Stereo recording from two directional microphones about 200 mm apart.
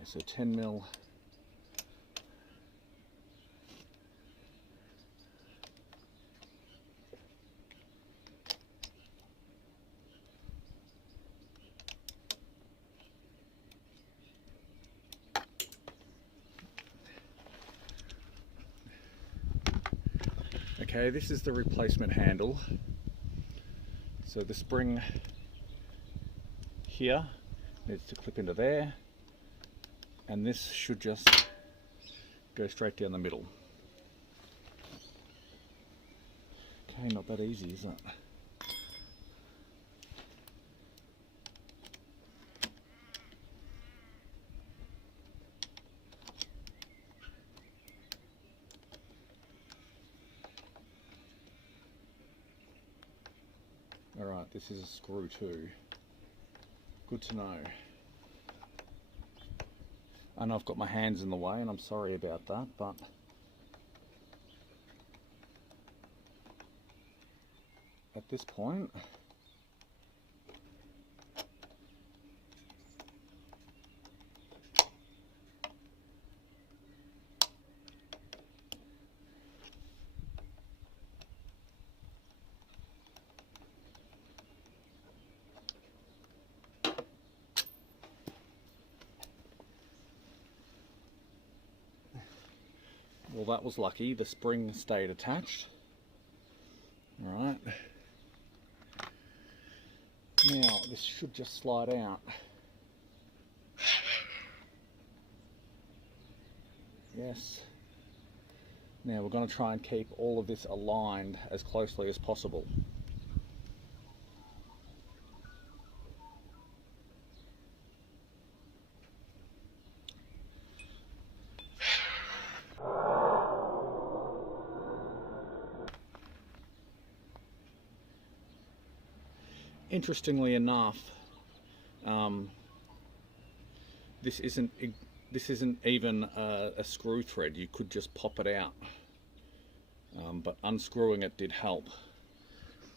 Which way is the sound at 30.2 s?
30° right (ahead or behind).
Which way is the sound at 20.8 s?
45° right (ahead or behind).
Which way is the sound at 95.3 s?
25° right (ahead or behind).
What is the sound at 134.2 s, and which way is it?
Speech, 35° right (ahead or behind).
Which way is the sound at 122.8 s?
10° left (ahead or behind).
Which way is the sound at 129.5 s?
30° right (ahead or behind).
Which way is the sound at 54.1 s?
30° right (ahead or behind).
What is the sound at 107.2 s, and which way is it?
Speech, 25° right (ahead or behind).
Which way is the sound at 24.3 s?
40° right (ahead or behind).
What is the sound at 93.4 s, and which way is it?
Speech, 25° right (ahead or behind).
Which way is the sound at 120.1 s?
25° right (ahead or behind).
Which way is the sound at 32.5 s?
40° right (ahead or behind).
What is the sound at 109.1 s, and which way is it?
Speech, 25° right (ahead or behind).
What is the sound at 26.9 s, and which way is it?
Speech, 35° right (ahead or behind).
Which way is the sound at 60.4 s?
25° right (ahead or behind).